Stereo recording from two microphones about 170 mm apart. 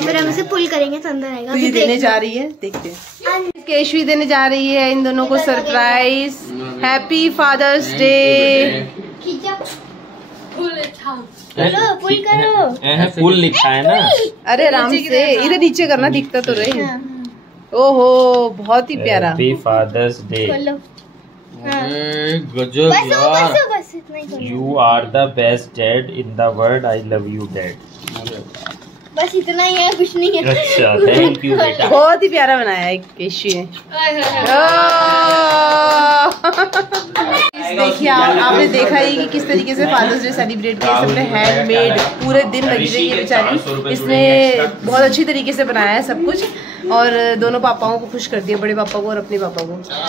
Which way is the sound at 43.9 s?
5° left (ahead or behind).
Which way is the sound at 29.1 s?
35° left (ahead or behind).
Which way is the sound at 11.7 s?
70° left (ahead or behind).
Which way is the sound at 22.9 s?
60° left (ahead or behind).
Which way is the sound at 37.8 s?
Centre (ahead or behind).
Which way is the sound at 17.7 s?
Centre (ahead or behind).